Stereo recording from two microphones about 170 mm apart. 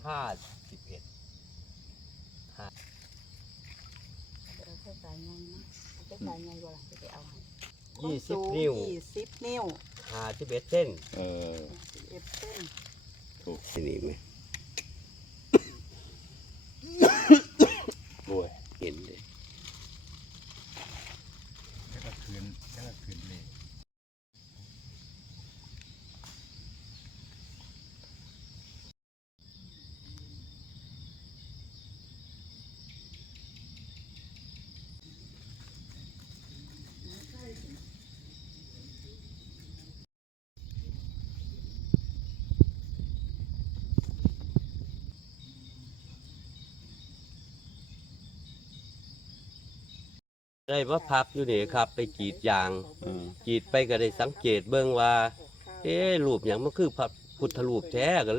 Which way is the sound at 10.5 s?
Centre (ahead or behind).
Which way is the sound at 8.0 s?
Centre (ahead or behind).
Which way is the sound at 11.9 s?
25° right (ahead or behind).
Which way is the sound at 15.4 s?
55° left (ahead or behind).